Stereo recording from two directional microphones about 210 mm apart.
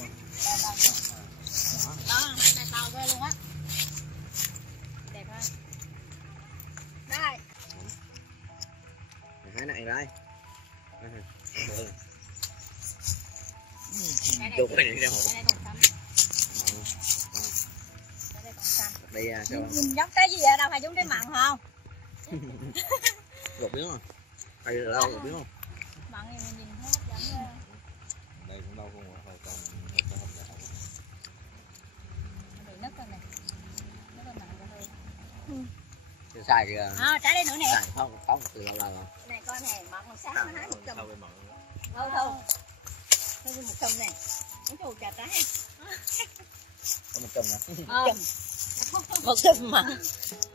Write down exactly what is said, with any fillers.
đó hai này tàu ghê luôn á, đẹp ha. Đây cái này đây chụp cái này ra hộp đây à, nhìn giống cái gì vậy, đâu phải giống cái mặn không? Gột biết không? Đây là đâu gột biết không? Mặn thì mình nhìn thấy hấp dẫn ghê. Đây cũng đâu không hồi còn hồi còn hộp này. Bị nứt rồi nè. Nứt rồi mặn rồi hơi. Chưa xài kìa. À, trái đây nữa nè. Xài không, không từ lâu lâu rồi. Này con này mặn còn sáng nó hái một chùm. Đâu đâu. Thôi một chùm nè. Nói chung chà trái. Có một chùm nè. Một chùm mặn.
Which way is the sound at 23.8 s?
40° left (ahead or behind).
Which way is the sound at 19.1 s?
50° left (ahead or behind).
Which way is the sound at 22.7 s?
15° left (ahead or behind).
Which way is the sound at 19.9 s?
15° left (ahead or behind).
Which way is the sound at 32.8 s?
10° left (ahead or behind).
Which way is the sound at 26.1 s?
10° left (ahead or behind).